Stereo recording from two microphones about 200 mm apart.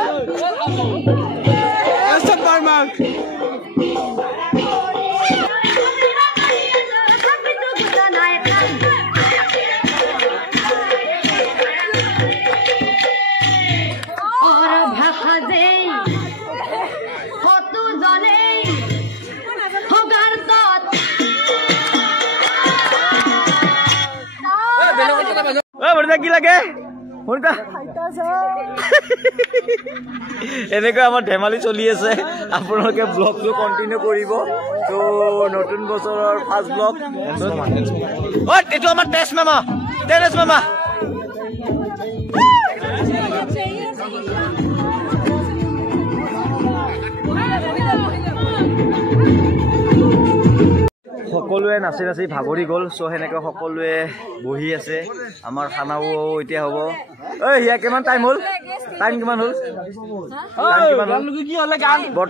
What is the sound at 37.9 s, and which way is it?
A man's voice, 50° left (ahead or behind).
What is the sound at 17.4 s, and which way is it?
Music, 65° left (ahead or behind).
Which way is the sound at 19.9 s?
65° left (ahead or behind).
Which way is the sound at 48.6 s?
60° left (ahead or behind).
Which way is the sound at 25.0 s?
55° right (ahead or behind).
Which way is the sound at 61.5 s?
15° left (ahead or behind).